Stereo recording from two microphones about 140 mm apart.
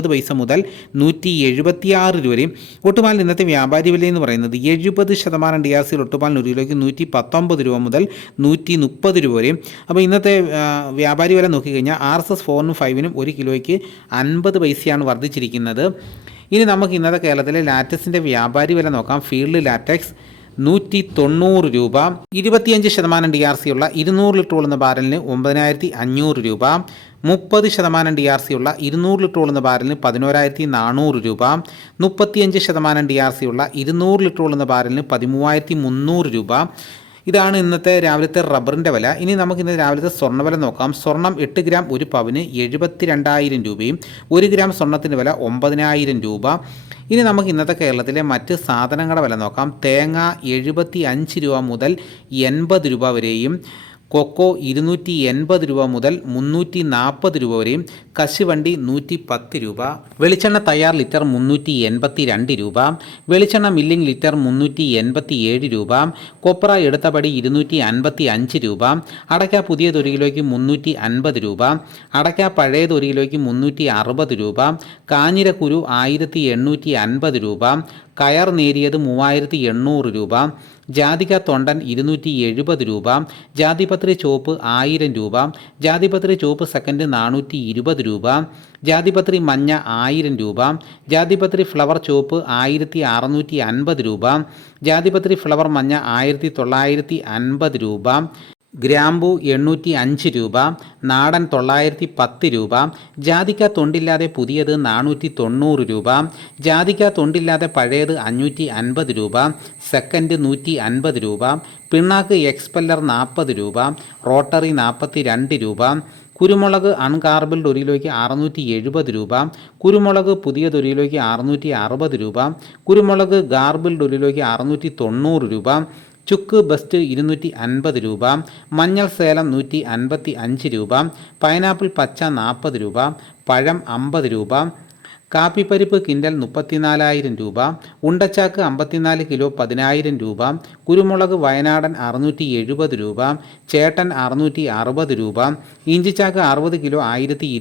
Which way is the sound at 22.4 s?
20° left (ahead or behind).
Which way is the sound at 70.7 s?
40° left (ahead or behind).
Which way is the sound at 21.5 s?
45° left (ahead or behind).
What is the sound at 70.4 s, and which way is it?
Speech, 25° left (ahead or behind).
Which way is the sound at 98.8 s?
20° left (ahead or behind).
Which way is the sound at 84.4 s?
40° left (ahead or behind).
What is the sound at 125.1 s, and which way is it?
Speech, 20° left (ahead or behind).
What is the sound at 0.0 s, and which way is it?
A man's voice, 55° left (ahead or behind).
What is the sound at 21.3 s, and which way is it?
Speech, 35° left (ahead or behind).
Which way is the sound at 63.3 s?
35° left (ahead or behind).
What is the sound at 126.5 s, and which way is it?
A man's voice, 30° left (ahead or behind).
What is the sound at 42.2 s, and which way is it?
Speech, 35° left (ahead or behind).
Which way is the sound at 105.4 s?
30° left (ahead or behind).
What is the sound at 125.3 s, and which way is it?
Speech, 35° left (ahead or behind).